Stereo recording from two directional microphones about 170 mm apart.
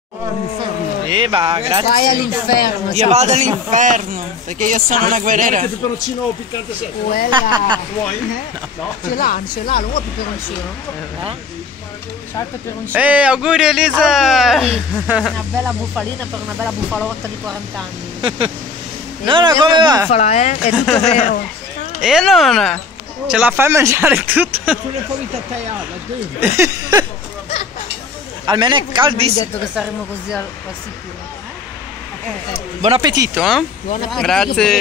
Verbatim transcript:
Eh, va, grazie. Vai all'inferno. Io vado all'inferno perché io sono una guerriera. Anche peperoncino piccante secco. Quella. Vuoi? No. Ce l'ha, ce l'ha, lo vuoi peperoncino? No? C'ha il peperoncino. Eh, auguri Elisa! Auguri. Una bella bufalina per una bella bufalotta di quaranta anni. No, no, come va? Bufala, eh? È tutto vero. E non? Ce la fai mangiare tutto? Almeno è caldissimo. Non hai detto che saremo così al sicuro. Buon appetito, eh? Buon appetito. Grazie.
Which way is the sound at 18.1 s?
30° right (ahead or behind).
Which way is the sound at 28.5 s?
30° right (ahead or behind).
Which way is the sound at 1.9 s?
60° left (ahead or behind).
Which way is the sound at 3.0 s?
40° right (ahead or behind).